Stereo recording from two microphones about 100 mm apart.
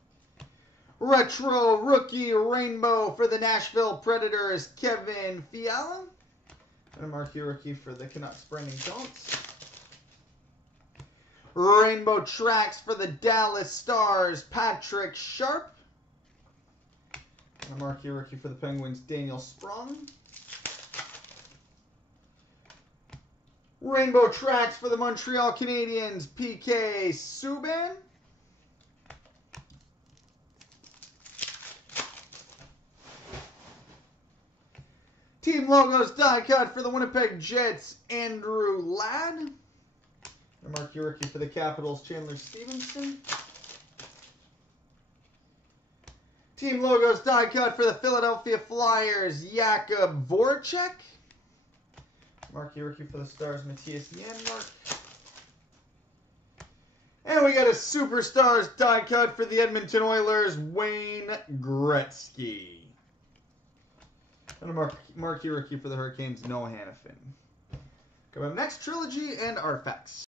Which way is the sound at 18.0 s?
30° left (ahead or behind).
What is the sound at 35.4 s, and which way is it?
Speech, 35° left (ahead or behind).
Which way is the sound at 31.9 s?
20° left (ahead or behind).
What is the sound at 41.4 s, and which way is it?
Speech, 30° left (ahead or behind).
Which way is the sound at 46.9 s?
35° left (ahead or behind).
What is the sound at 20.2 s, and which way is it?
Crumpling, 20° left (ahead or behind).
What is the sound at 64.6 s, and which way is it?
Speech, 30° left (ahead or behind).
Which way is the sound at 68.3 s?
30° left (ahead or behind).